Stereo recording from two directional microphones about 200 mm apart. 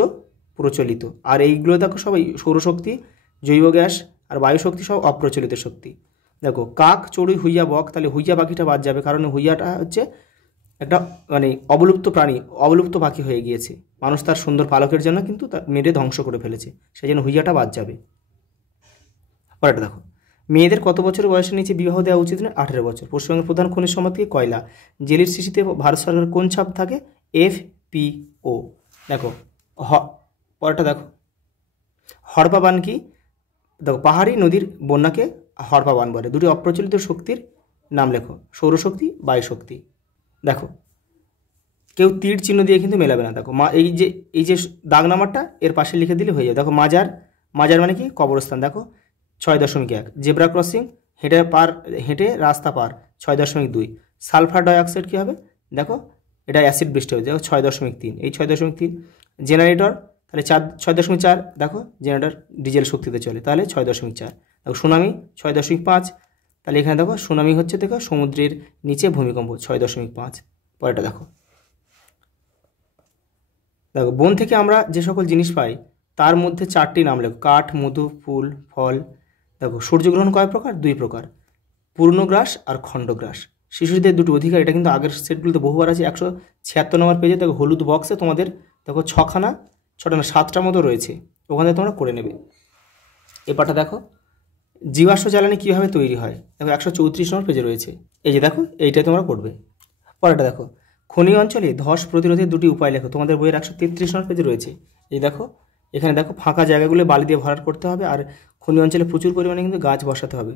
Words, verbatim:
প্রচলিত। আর এইগুলো দেখো সবাই সৌরশক্তি, জৈব গ্যাস আর বায়ুশক্তি সব অপ্রচলিত শক্তি। দেখো কাক, চড়ুই, হুইয়া, বক, তাহলে হুইয়া পাখিটা বাদ যাবে, কারণ হুইয়াটা হচ্ছে একটা মানে অবলুপ্ত প্রাণী, অবলুপ্ত পাখি হয়ে গিয়েছে। মানুষ তার সুন্দর পালকের জন্য কিন্তু তা মেরে ধ্বংস করে ফেলেছে, সেই জন্য হুইয়াটা বাদ যাবে। পরেরটা দেখো, মেয়েদের কত বছর বয়সের নিচে বিবাহ দেওয়া উচিত না? আঠেরো বছর। পশ্চিমবঙ্গের প্রধান খনিজ সম্পদ কি? কয়লা। জেলির শিশিতে ভারত সরকারের কোন ছাপ থাকে? এফ পি ও। দেখো হ পরেরটা দেখো, হড়পা বান কি? দেখো পাহাড়ি নদীর বন্যাকে হড়পা বান বলে। দুটি অপ্রচলিত শক্তির নাম লেখো, সৌরশক্তি, বায়ুশক্তি। দেখো কেউ তীর চিহ্ন দিয়ে কিন্তু মেলাবে না। দেখো মা এই যে এই যে দাগ নাম্বারটা এর পাশে লিখে দিলে হয়ে যাবে। দেখো মাজার, মাজার মানে কি? কবরস্থান। দেখো ছয় দশমিক এক। জেব্রা ক্রসিং, হেঁটে পার, হেঁটে রাস্তা পার, ছয় দশমিক দুই। সালফার ডাইঅক্সাইড কী হবে? দেখো এটা অ্যাসিড বৃষ্টি হয়ে, দেখো ছয় দশমিক তিন, এই ছয় দশমিক তিন। জেনারেটর, তাহলে চার ছয় দশমিক চার। দেখো জেনারেটর ডিজেল শক্তিতে চলে, তাহলে ছয় দশমিক চার। দেখো সুনামি ছয় দশমিক পাঁচ, তাহলে এখানে দেখো সুনামি হচ্ছে দেখো সমুদ্রের নিচে ভূমিকম্প, ছয় দশমিক পাঁচ। পরেরটা দেখো, দেখো বন থেকে আমরা যে সকল জিনিস পাই তার মধ্যে চারটি নাম লেখো, কাঠ, মধু, ফুল, ফল। দেখো সূর্যগ্রহণ কয় প্রকার? দুই প্রকার, পূর্ণগ্রাস আর খণ্ডগ্রাস। শিশুদের দুটো অধিকার, এটা কিন্তু আগের সেটগুলোতে বহুবার আছে। একশো ছিয়াত্তর নম্বর পেজে দেখো হলুদ বক্সে তোমাদের দেখো ছখানা ছটা না সাতটার মতো রয়েছে, ওখান থেকে তোমরা করে নেবে। এবারটা দেখো জীবাশ্ম জ্বালানি কীভাবে তৈরি হয়? দেখো একশো চৌত্রিশ নম্বর পেজে রয়েছে, এই যে দেখো এইটাই তোমরা করবে। পরেরটা দেখো খনি অঞ্চলে ধস প্রতিরোধের দুটি উপায় লেখো, তোমাদের বইয়ের একশো তেত্রিশ নম্বর পেজে রয়েছে। এই দেখো এখানে দেখো ফাঁকা জায়গাগুলো বালি দিয়ে ভরাট করতে হবে, আর খনি অঞ্চলে প্রচুর পরিমাণে কিন্তু গাছ বসাতে হবে।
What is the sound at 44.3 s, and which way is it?
Speech, 45° left (ahead or behind).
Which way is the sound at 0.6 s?
45° left (ahead or behind).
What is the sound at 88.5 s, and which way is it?
Speech, 35° left (ahead or behind).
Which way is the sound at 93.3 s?
25° left (ahead or behind).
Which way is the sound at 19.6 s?
40° left (ahead or behind).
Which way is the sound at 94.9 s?
40° left (ahead or behind).